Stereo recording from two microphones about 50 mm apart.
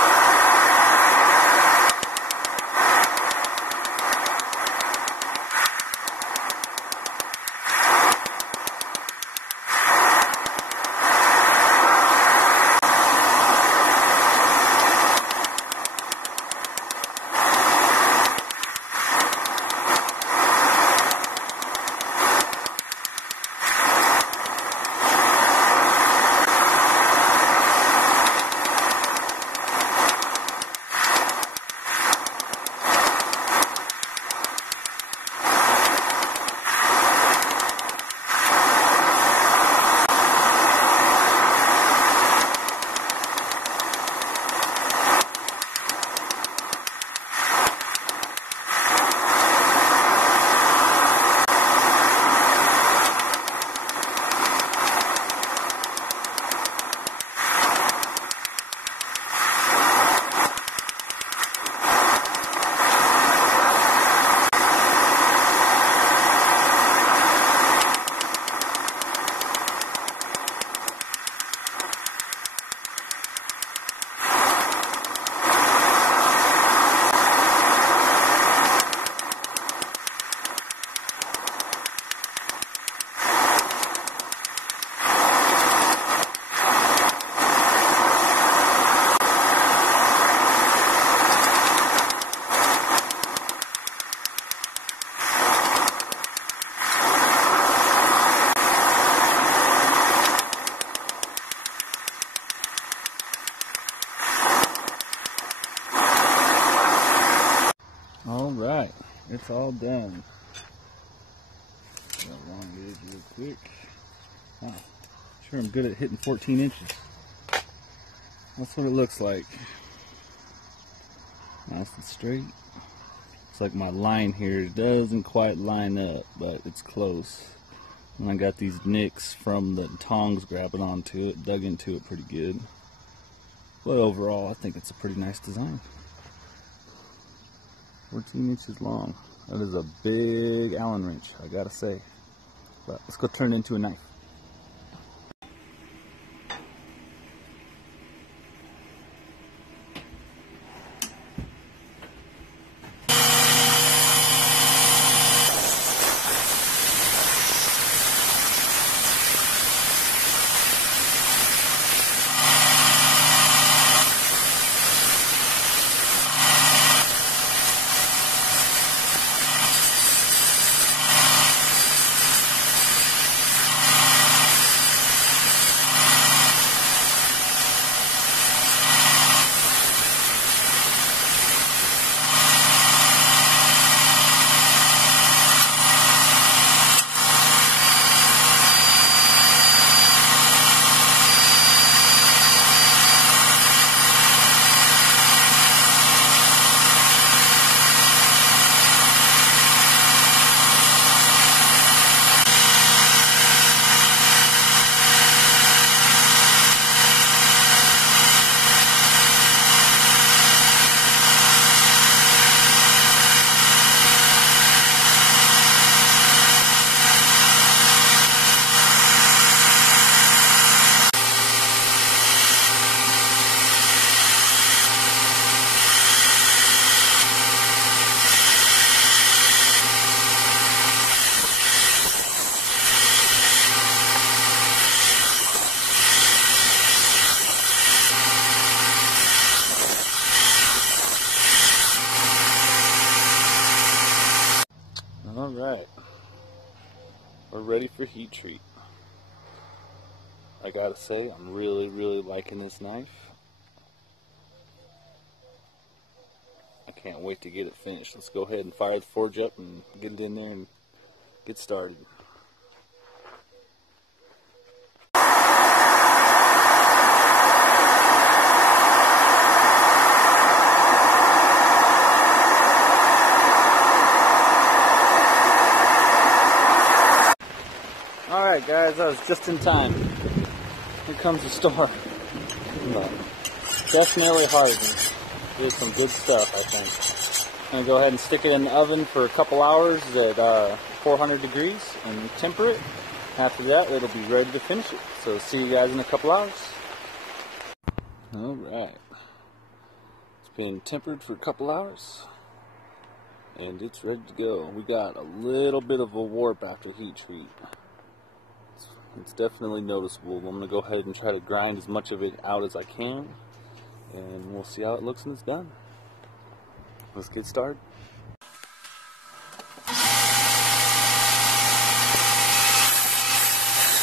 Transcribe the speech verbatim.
Alright, it's all done. Got elongated real quick. Wow, sure I'm good at hitting fourteen inches. That's what it looks like. Nice and straight. Looks like my line here doesn't quite line up, but it's close. And I got these nicks from the tongs grabbing onto it, dug into it pretty good. But overall, I think it's a pretty nice design. fourteen inches long. That is a big Allen wrench, I gotta say. But let's go turn it into a knife. Alright, we're ready for heat treat. I gotta say, I'm really, really liking this knife. I can't wait to get it finished. Let's go ahead and fire the forge up and get it in there and get started. Alright guys, I was just in time. Here comes the store. Definitely hardened. Here's some good stuff, I think. I'm going to go ahead and stick it in the oven for a couple hours at uh, four hundred degrees and temper it. After that, it'll be ready to finish it. So see you guys in a couple hours. Alright. It's been tempered for a couple hours. And it's ready to go. We got a little bit of a warp after heat treat. It's definitely noticeable. I'm going to go ahead and try to grind as much of it out as I can, and we'll see how it looks when it's done. Let's get started.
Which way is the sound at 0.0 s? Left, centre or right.
Left.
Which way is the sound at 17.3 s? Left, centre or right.
Left.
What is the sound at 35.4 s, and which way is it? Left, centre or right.
Vehicle, left.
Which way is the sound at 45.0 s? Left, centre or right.
Left.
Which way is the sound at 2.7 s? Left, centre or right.
Left.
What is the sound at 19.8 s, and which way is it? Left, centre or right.
Vehicle, left.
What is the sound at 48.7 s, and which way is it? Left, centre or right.
Vehicle, left.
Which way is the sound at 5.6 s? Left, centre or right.
Left.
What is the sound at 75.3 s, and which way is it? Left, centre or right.
Vehicle, left.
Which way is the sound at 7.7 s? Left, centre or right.
Left.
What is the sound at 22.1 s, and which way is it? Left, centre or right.
Vehicle, left.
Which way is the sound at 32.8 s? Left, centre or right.
Left.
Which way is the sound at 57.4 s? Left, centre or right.
Left.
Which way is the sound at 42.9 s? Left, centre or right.
Centre.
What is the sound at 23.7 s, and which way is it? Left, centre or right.
Vehicle, left.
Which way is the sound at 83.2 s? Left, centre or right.
Left.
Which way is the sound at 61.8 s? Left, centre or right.
Left.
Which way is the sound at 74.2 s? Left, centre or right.
Left.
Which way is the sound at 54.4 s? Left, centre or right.
Left.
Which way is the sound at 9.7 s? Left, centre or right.
Left.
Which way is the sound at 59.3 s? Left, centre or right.
Left.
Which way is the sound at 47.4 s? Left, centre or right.
Left.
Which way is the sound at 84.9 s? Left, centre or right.
Left.